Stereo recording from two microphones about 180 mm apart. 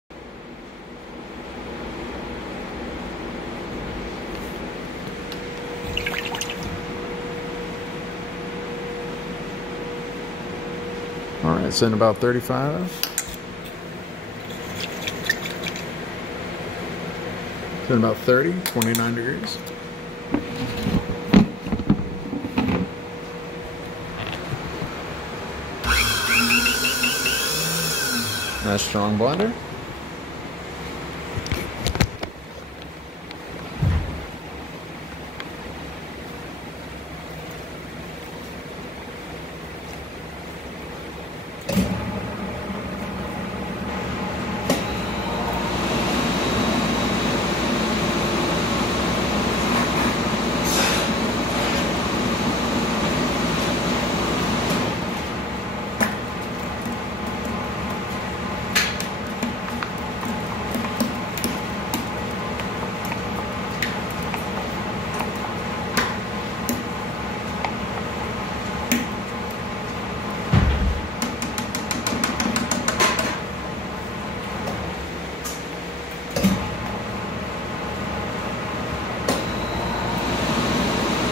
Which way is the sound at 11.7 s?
5° left (ahead or behind).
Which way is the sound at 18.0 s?
30° left (ahead or behind).